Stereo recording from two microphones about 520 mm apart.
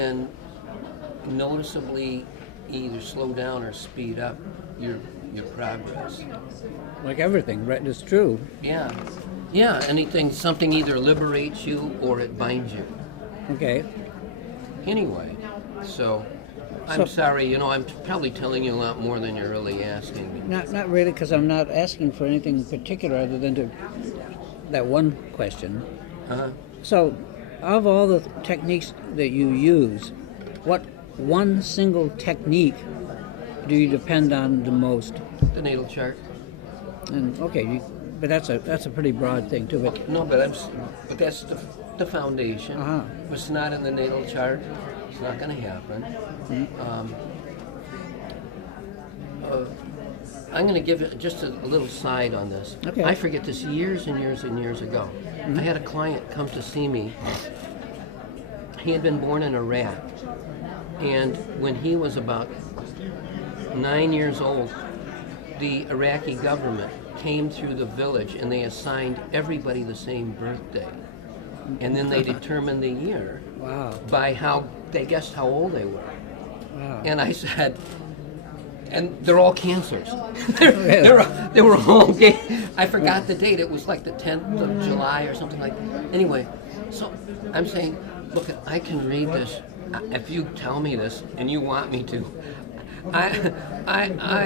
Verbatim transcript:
and noticeably either slow down or speed up your your progress. Like everything, right? It's true. Yeah, yeah. Anything, something either liberates you or it binds you. Okay. Anyway, so I'm so, sorry. You know, I'm probably telling you a lot more than you're really asking me. Not, not really, because I'm not asking for anything particular other than to that one question. Uh-huh. So, of all the techniques that you use, what one single technique do you depend on the most? The natal chart. And okay, you, but that's a that's a pretty broad thing too. But no, but I'm but that's the the foundation. Uh-huh. If it's not in the natal chart, it's not going to happen. Mm-hmm. Um, uh, I'm going to give it just a, a little side on this. Okay. I forget this years and years and years ago. Mm-hmm. I had a client come to see me. He had been born in Iraq, and when he was about nine years old, the Iraqi government came through the village and they assigned everybody the same birthday. And then they determined the year wow. by how they guessed how old they were. Wow. And I said, and they're all cancers. they're, really? they're, they were all gay. I forgot the date. It was like the tenth of July or something like that. Anyway, so I'm saying, look, I can read this. If you tell me this and you want me to, I, I, I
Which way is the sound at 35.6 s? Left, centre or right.
Right.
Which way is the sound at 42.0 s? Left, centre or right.
Right.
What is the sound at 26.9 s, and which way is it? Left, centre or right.
A man's voice, left.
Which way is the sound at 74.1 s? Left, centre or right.
Right.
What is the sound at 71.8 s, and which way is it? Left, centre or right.
Speech, right.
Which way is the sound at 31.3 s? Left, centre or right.
Left.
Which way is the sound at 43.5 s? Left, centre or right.
Right.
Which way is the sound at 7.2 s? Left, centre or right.
Left.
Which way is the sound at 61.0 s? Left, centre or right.
Right.